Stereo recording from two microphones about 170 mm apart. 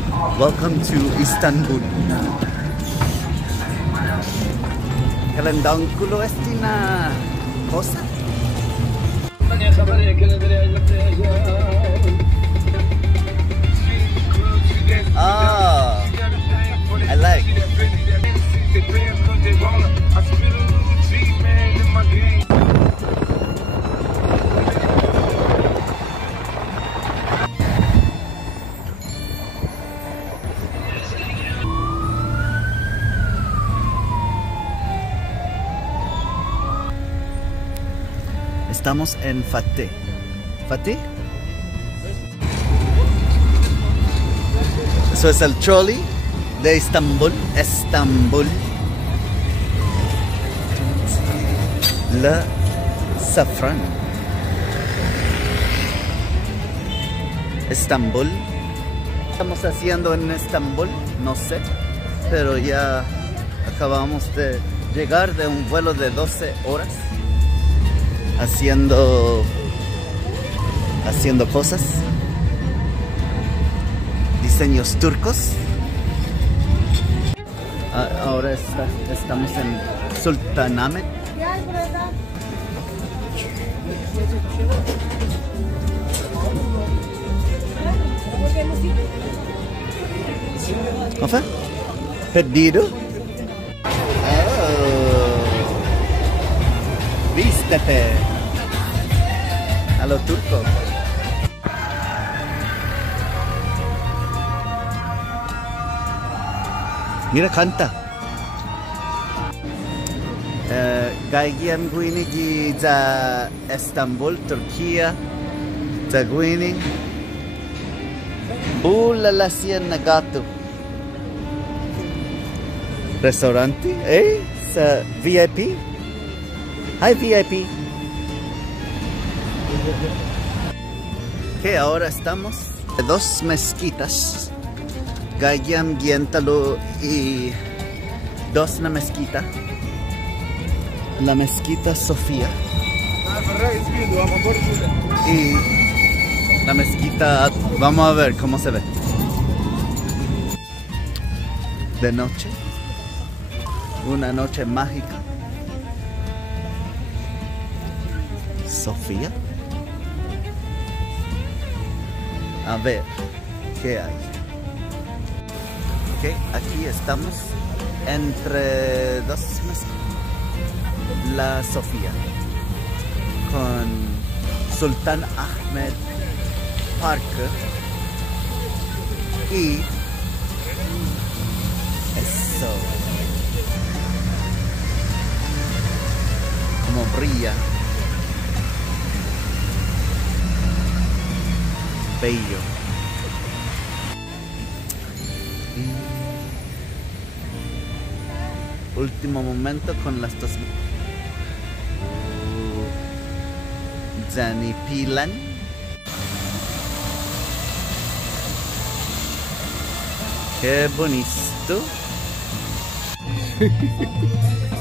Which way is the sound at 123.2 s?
10° right (ahead or behind).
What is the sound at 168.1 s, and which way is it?
Speech, 15° right (ahead or behind).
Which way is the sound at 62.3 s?
Centre (ahead or behind).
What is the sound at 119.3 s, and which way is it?
Speech, 5° right (ahead or behind).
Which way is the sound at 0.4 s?
10° right (ahead or behind).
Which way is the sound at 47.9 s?
5° left (ahead or behind).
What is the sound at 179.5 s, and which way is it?
Speech, 15° right (ahead or behind).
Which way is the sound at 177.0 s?
15° right (ahead or behind).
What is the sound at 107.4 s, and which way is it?
Speech, 40° right (ahead or behind).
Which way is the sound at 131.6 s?
Centre (ahead or behind).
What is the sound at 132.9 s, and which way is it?
Speech, 20° right (ahead or behind).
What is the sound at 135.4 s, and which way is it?
Speech, 30° right (ahead or behind).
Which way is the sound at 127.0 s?
15° right (ahead or behind).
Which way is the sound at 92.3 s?
30° right (ahead or behind).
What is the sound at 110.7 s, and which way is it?
Music, 10° right (ahead or behind).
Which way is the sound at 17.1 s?
25° right (ahead or behind).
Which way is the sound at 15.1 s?
20° right (ahead or behind).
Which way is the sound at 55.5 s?
85° right.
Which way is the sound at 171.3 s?
10° right (ahead or behind).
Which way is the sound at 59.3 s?
5° left (ahead or behind).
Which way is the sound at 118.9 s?
10° right (ahead or behind).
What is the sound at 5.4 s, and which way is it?
Speech, 10° left (ahead or behind).